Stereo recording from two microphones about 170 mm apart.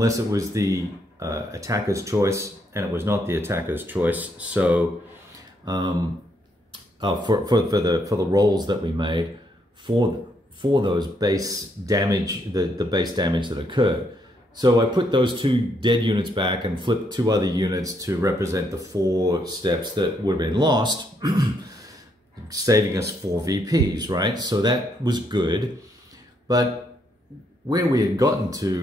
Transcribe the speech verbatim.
unless it was the uh, attacker's choice, and it was not the attacker's choice. So um, uh, for, for, for, the, for the rolls that we made, for, for those base damage, the, the base damage that occurred. So I put those two dead units back and flipped two other units to represent the four steps that would have been lost, saving us four V Ps, right? So that was good. But where we had gotten to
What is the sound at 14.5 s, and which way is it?
Speech, 25° right (ahead or behind).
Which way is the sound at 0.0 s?
20° right (ahead or behind).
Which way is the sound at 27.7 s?
20° right (ahead or behind).